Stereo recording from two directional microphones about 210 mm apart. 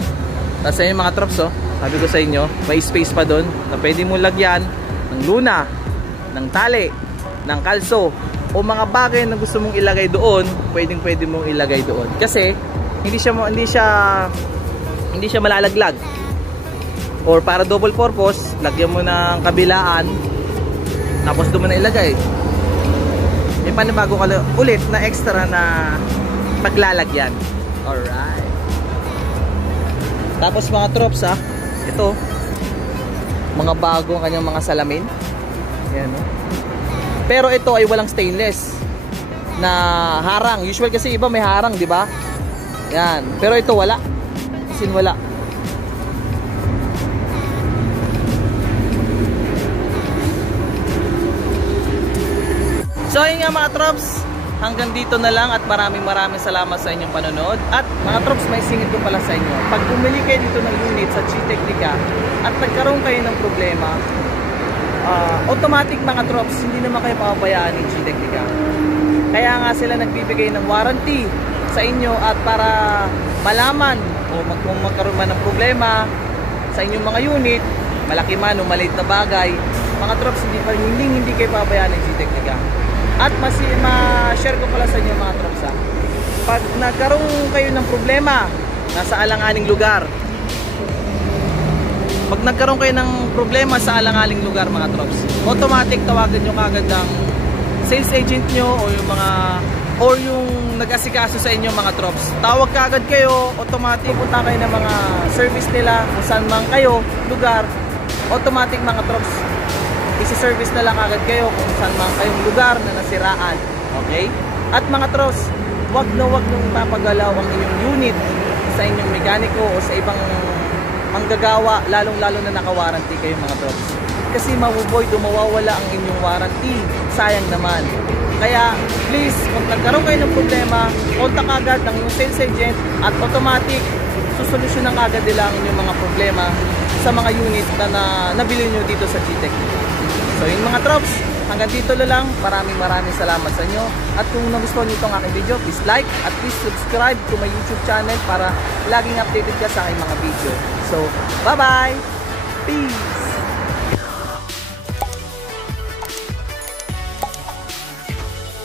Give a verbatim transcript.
Tapos ayun mga trops, oh, sabi ko sa inyo, may space pa doon na pwede mo lagyan ng luna, ng tali, ng kalso, o mga bagay na gusto mong ilagay doon, pwedeng pwede mong ilagay doon. Kasi hindi siya hindi siya hindi siya malalaglag. Or para double purpose, lagyan mo ng kabilaan, tapos doon mo na ilagay. May panibago ka ulit na extra na paglalagyan. Alright. Tapos mga trops, ha, ito mga bagong kanyang mga salamin. Ayan, oh. Pero ito ay walang stainless na harang. Usual kasi iba may harang, di ba? Yan. Pero ito wala. Kasi wala. So ayun nga mga trops, hanggang dito na lang at maraming maraming salamat sa inyong panonood. At mga trops, may singit ko pala sa inyo. Pag bumili kayo dito ng unit sa G-Technica at nagkaroon kayo ng problema, uh, automatic mga trops, hindi naman kayo papabayaan ni G-Technica. Kaya nga sila nagbibigay ng warranty sa inyo at para malaman o mag kung magkaroon man ng problema sa inyong mga unit, malaki man o maliit na bagay, mga trops, hindi pa hindi, hindi kayo papabayaan ng G-Technica. At mas ma-share ko pala sa inyo mga trops, ha, pag nagkaroon kayo ng problema nasa alanganing lugar, pag nagkaroon kayo ng problema sa alanganing lugar mga trops, automatic tawagan nyo kagad ang sales agent nyo o yung mga or yung nag-asikaso sa inyo mga trops. Tawag kagad kayo, automatic punta kayo ng mga service nila kung saan man kayo lugar, automatic mga trops, isi-service na lang agad kayo kung saan man kayong lugar na nasiraan. Okay? At mga trops, wag na wag nung papagalaw ang inyong unit sa inyong mekaniko o sa ibang manggagawa, lalong lalo na naka-warranty kayo mga trops. Kasi mabuboy, mawawala ang inyong warranty. Sayang naman. Kaya please, kung nagkaroon kayo ng problema, kontak agad ng sales agent at automatic susolusyonan agad nila ang inyong mga problema sa mga unit na, na nabili nyo dito sa G-Technica. So yun mga trops, hanggang dito na lang. Maraming maraming salamat sa inyo. At kung nagustuhan nyo itong aking video, please like at please subscribe to my YouTube channel para laging updated ka sa aking mga video. So, bye-bye! Peace!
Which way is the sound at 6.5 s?
15° left (ahead or behind).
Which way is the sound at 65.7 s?
10° left (ahead or behind).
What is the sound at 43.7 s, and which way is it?
Speech, 15° right (ahead or behind).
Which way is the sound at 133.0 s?
5° left (ahead or behind).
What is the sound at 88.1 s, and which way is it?
Speech, 5° left (ahead or behind).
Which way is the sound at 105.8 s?
10° left (ahead or behind).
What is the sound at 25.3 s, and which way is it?
Speech, 5° left (ahead or behind).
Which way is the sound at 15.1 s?
Centre (ahead or behind).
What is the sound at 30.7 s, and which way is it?
Speech, 25° left (ahead or behind).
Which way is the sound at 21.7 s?
15° right (ahead or behind).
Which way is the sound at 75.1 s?
10° left (ahead or behind).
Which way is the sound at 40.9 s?
75° right (ahead or behind).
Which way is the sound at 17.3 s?
15° left (ahead or behind).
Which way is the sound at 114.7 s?
10° left (ahead or behind).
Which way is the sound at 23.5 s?
5° right (ahead or behind).